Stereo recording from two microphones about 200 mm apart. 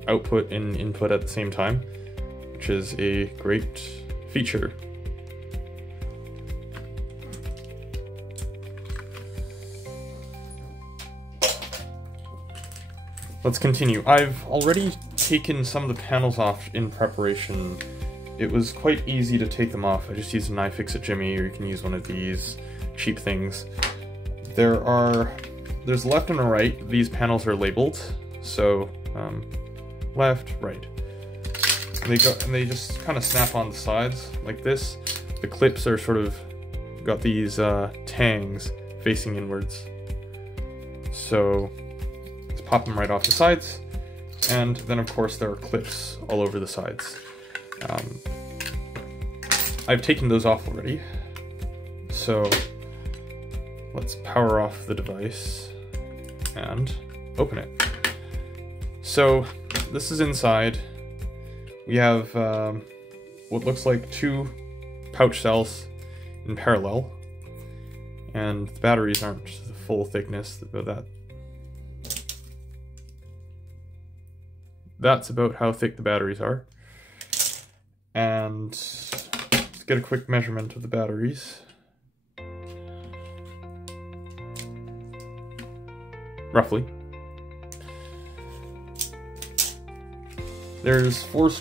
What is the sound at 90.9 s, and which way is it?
Speech, 15° right (ahead or behind).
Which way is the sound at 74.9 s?
Centre (ahead or behind).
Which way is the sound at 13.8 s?
5° left (ahead or behind).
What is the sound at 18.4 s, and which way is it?
Speech, centre (ahead or behind).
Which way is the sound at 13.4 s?
10° right (ahead or behind).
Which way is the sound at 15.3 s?
Centre (ahead or behind).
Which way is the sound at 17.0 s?
30° right (ahead or behind).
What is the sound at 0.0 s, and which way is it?
Speech, 5° right (ahead or behind).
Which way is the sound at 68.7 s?
Centre (ahead or behind).